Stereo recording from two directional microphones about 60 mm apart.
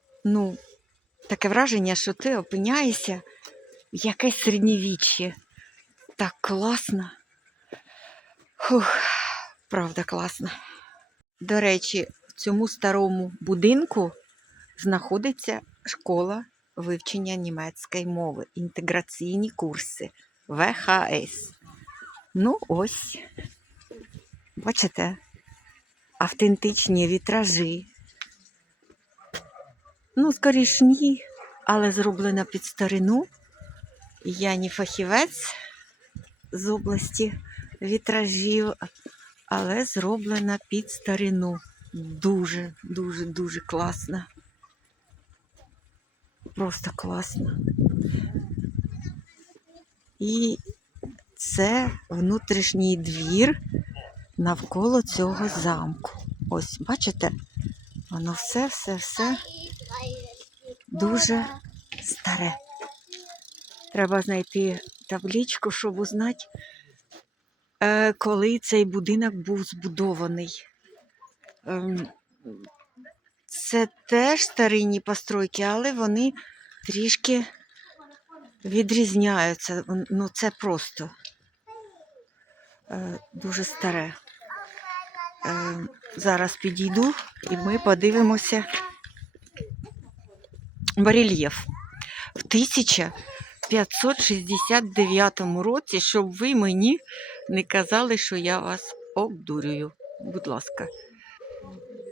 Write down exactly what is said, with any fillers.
ну, таке враження, що ти опиняєшся в якесь середньовіччя. Так класно. Фух, правда класно. До речі, в цьому старому будинку знаходиться школа вивчення німецької мови, інтеграційні курси, ве ха ес. Ну ось, бачите, автентичні вітражі. Ну, скоріш ні, але зроблено під старину. Я не фахівець з області вітражів, але зроблено під старину. Дуже, дуже, дуже класно. Просто класно. І це внутрішній двір навколо цього замку. Ось, бачите? Воно все, все, все дуже старе. Треба знайти табличку, щоб узнати, коли цей будинок був збудований. Це теж старинні постройки, але вони трішки відрізняються. Ну, це просто дуже старе. Зараз підійду і ми подивимося барельєф. В тисяча п'ятсот шістдесят дев'ятому році, щоб ви мені не казали, що я вас обдурюю. Будь ласка.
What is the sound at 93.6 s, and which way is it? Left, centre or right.
Speech, right.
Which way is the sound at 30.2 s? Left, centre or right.
Left.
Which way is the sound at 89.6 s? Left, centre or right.
Centre.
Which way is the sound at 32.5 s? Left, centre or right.
Centre.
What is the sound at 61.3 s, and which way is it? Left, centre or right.
Speech, left.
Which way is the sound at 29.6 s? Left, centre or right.
Centre.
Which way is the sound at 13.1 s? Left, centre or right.
Centre.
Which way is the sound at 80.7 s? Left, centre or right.
Left.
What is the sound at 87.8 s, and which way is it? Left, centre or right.
Speech, right.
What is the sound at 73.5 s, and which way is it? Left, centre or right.
Speech, centre.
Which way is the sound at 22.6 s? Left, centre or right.
Left.